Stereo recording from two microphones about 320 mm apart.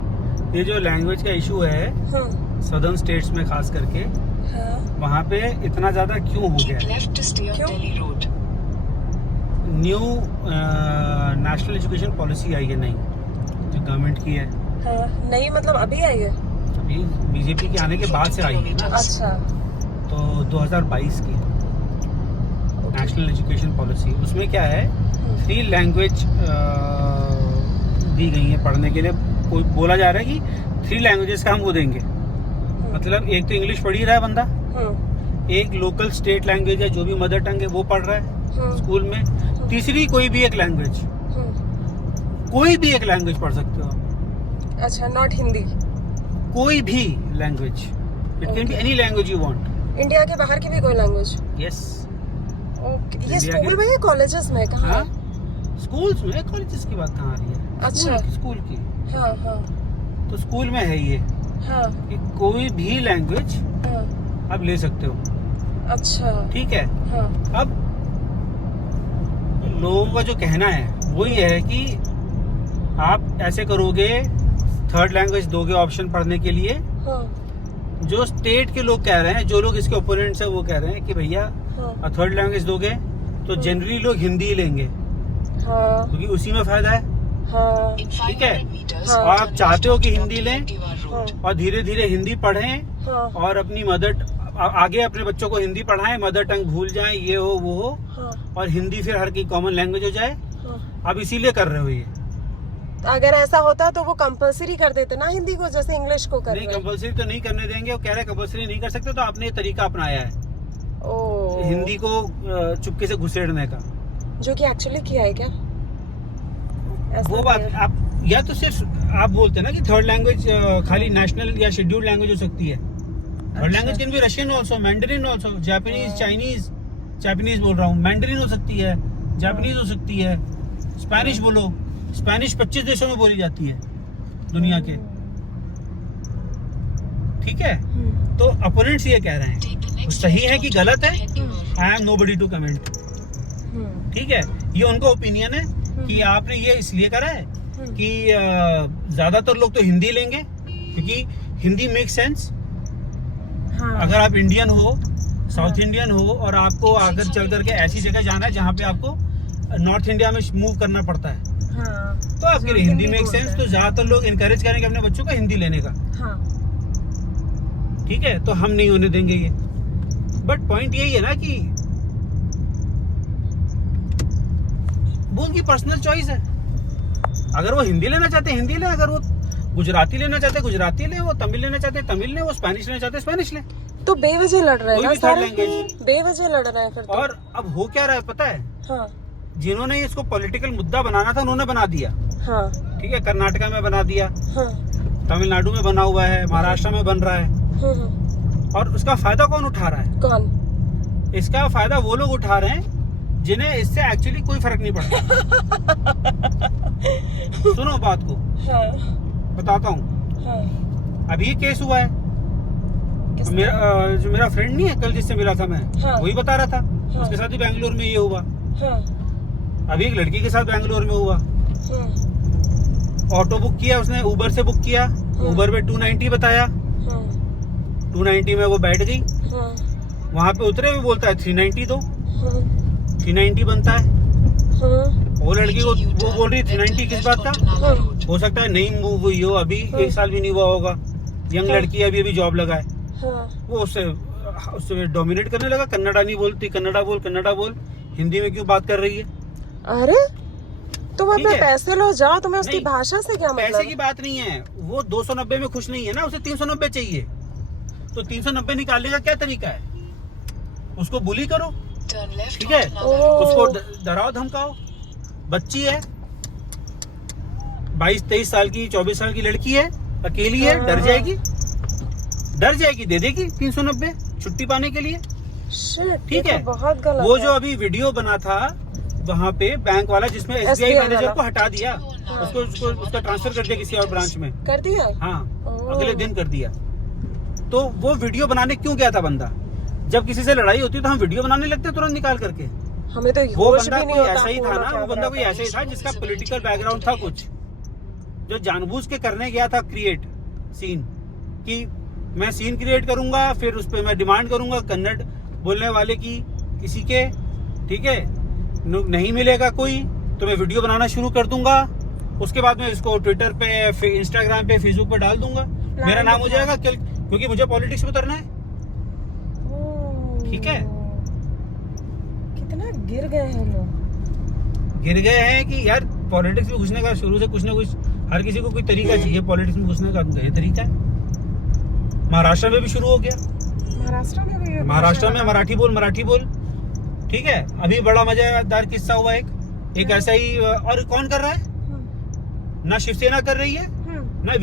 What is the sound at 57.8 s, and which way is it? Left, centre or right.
Speech, centre.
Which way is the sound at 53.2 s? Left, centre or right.
Centre.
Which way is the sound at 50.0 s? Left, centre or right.
Centre.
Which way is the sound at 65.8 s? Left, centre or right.
Centre.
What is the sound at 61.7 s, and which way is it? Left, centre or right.
Speech, centre.